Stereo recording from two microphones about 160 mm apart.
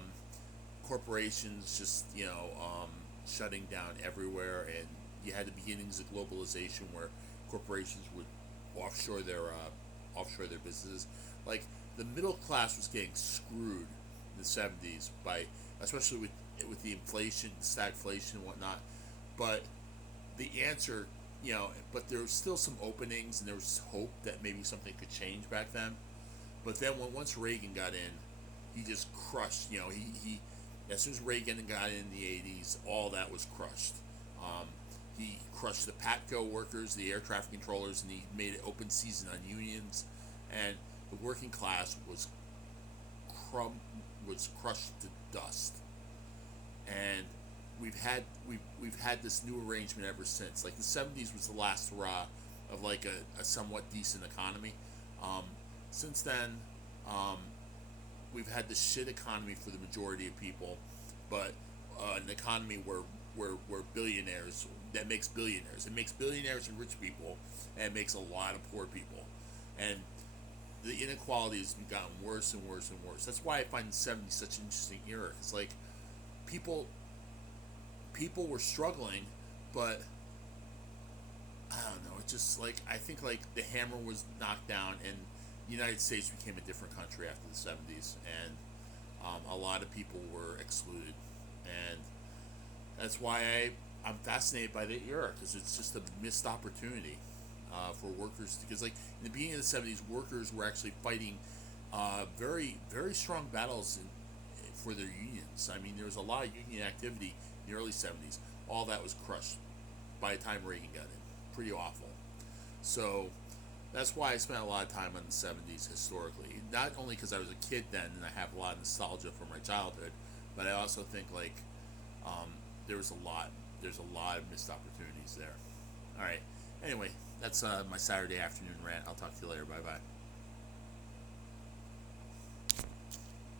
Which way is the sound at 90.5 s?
15° left (ahead or behind).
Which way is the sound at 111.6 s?
15° left (ahead or behind).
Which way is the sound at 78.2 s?
15° left (ahead or behind).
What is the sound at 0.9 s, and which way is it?
Speech, 15° left (ahead or behind).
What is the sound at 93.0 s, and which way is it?
Speech, 15° left (ahead or behind).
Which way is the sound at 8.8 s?
15° left (ahead or behind).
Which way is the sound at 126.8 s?
15° left (ahead or behind).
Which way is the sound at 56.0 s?
15° left (ahead or behind).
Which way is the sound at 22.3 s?
15° left (ahead or behind).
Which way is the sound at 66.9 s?
15° left (ahead or behind).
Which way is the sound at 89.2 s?
15° left (ahead or behind).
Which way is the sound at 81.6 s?
15° left (ahead or behind).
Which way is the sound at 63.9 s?
15° left (ahead or behind).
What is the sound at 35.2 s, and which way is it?
Speech, 15° left (ahead or behind).